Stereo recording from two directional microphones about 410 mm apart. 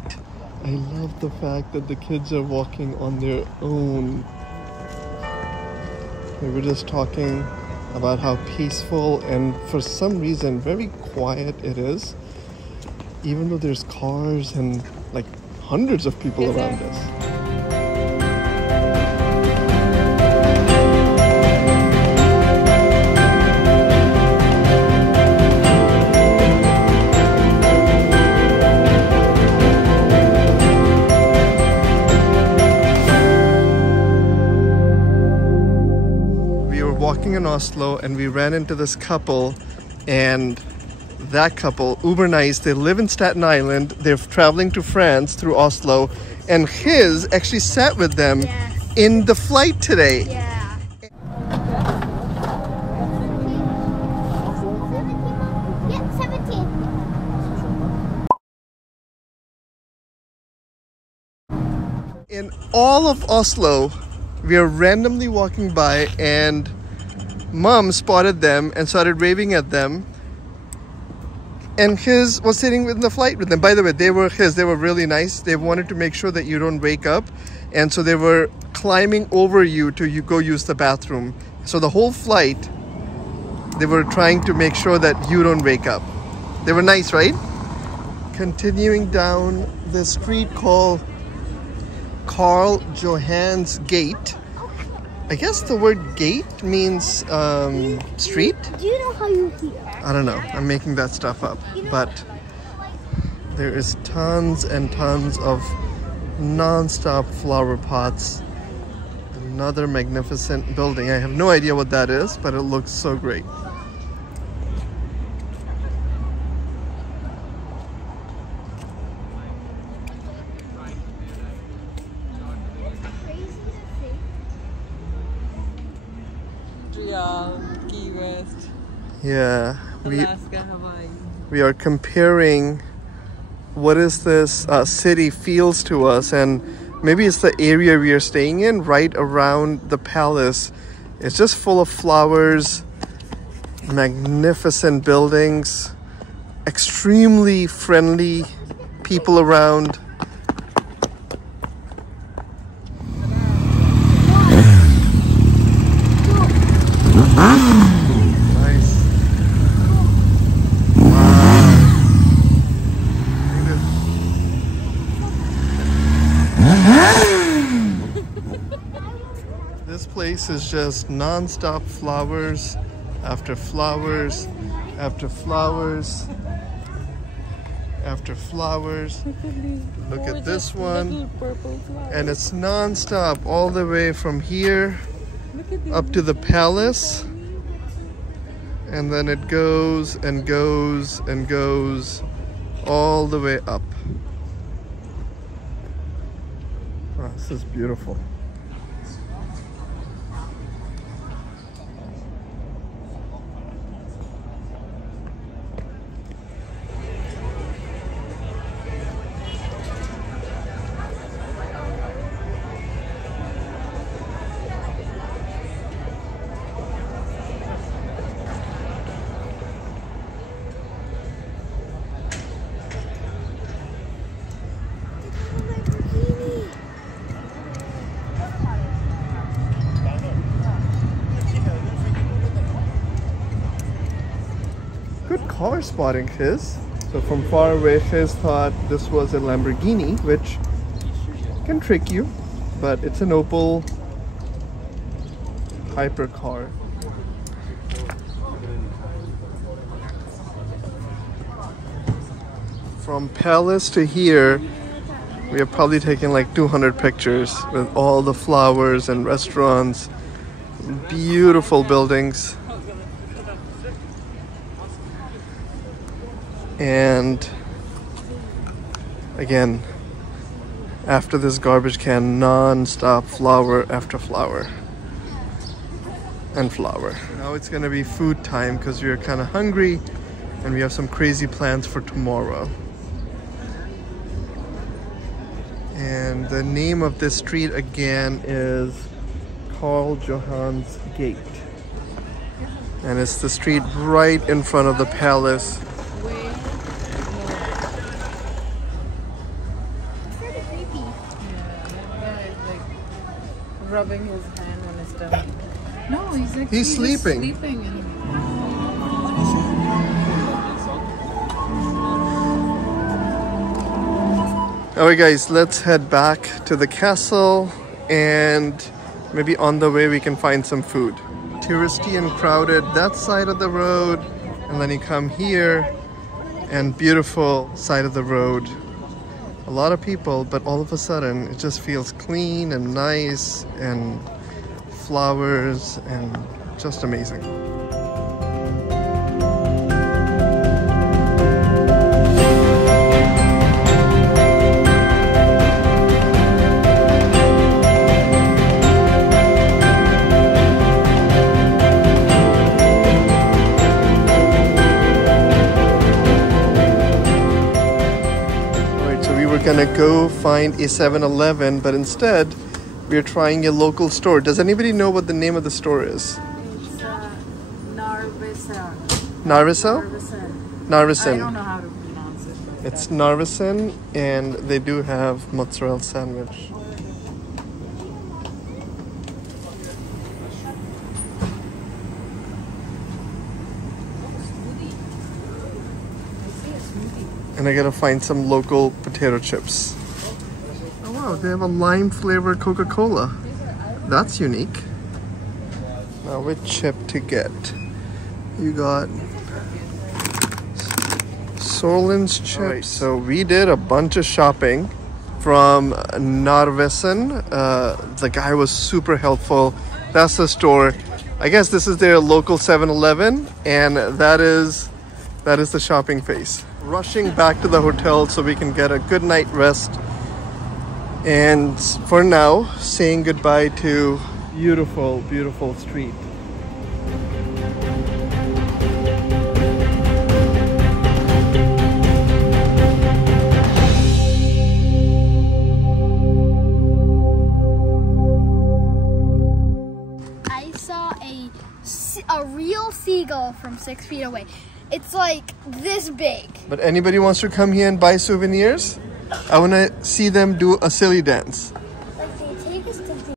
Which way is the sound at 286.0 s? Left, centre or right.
Centre.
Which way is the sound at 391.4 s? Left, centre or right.
Centre.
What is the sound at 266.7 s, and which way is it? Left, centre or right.
Speech, centre.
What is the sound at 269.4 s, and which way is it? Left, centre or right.
Speech, centre.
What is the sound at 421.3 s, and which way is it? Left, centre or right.
Speech, centre.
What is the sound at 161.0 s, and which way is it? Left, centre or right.
Vehicle, centre.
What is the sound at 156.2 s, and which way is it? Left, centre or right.
Vehicle, centre.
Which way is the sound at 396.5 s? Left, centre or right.
Centre.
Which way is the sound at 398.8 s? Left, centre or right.
Centre.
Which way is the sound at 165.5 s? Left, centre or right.
Centre.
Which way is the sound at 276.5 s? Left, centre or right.
Centre.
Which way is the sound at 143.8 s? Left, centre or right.
Centre.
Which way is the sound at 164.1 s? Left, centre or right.
Centre.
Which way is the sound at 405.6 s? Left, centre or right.
Centre.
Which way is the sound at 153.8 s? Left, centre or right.
Centre.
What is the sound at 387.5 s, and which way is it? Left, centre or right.
Speech, centre.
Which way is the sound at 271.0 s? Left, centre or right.
Centre.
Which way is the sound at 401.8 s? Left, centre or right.
Centre.